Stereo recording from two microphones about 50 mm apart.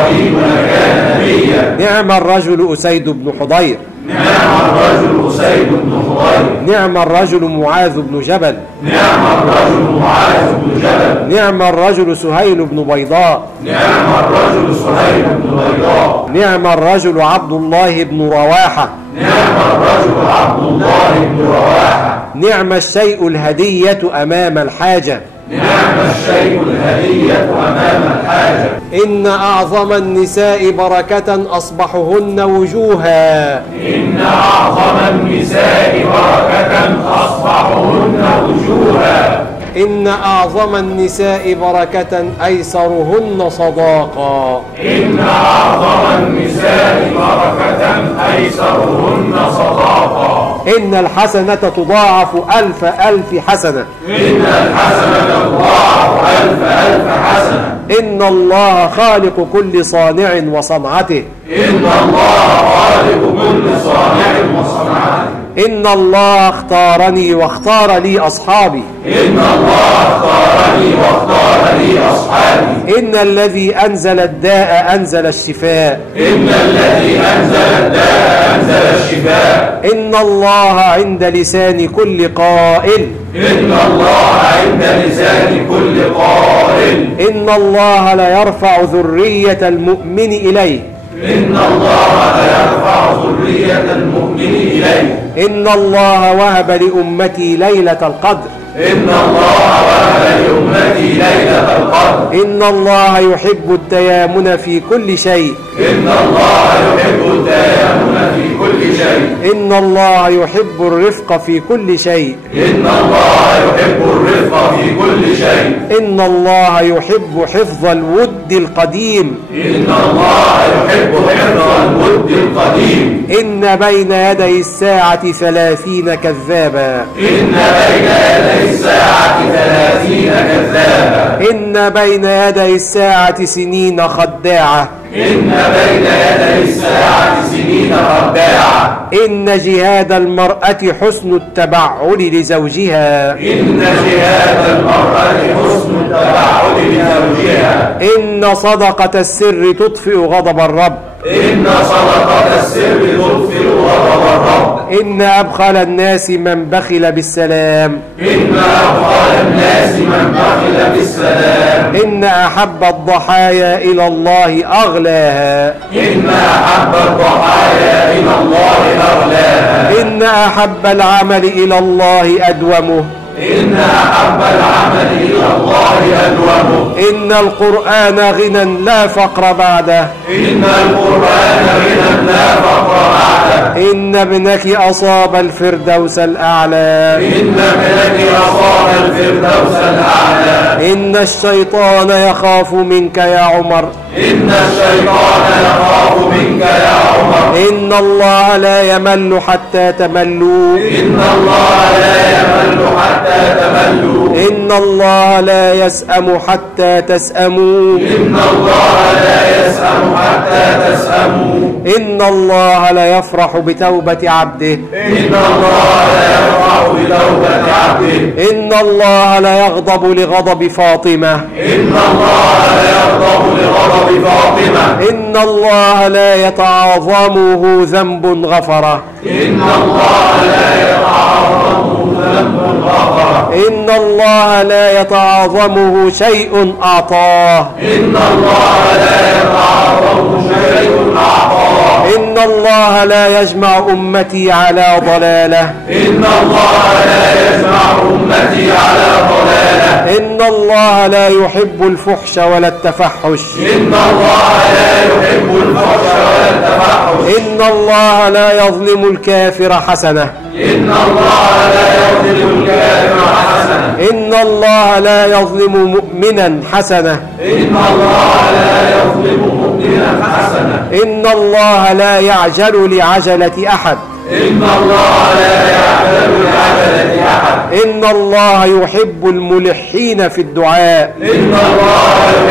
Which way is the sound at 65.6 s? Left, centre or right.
Left.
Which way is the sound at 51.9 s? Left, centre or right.
Left.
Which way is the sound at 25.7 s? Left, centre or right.
Centre.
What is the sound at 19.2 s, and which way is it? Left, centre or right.
Crowd, centre.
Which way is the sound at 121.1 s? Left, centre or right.
Right.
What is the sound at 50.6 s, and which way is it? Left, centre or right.
A man's voice, left.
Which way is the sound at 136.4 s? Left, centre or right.
Right.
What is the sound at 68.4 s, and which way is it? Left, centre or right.
A man's voice, left.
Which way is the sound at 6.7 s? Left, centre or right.
Left.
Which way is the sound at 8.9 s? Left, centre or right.
Centre.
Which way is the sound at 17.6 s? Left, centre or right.
Left.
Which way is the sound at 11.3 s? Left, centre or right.
Left.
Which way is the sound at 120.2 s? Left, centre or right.
Centre.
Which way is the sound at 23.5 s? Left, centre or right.
Left.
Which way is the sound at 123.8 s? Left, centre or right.
Left.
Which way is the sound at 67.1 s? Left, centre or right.
Left.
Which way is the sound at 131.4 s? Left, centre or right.
Left.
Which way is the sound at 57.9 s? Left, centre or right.
Left.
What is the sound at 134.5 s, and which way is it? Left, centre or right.
Speech, left.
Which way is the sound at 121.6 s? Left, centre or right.
Centre.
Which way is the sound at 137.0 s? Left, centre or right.
Centre.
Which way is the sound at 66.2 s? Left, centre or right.
Left.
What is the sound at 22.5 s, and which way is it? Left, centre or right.
A man's voice, left.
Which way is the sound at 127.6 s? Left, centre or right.
Centre.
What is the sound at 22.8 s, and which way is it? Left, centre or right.
A man's voice, left.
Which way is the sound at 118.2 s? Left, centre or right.
Left.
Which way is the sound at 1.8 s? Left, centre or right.
Left.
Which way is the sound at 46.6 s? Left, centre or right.
Centre.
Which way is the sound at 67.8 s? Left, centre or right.
Left.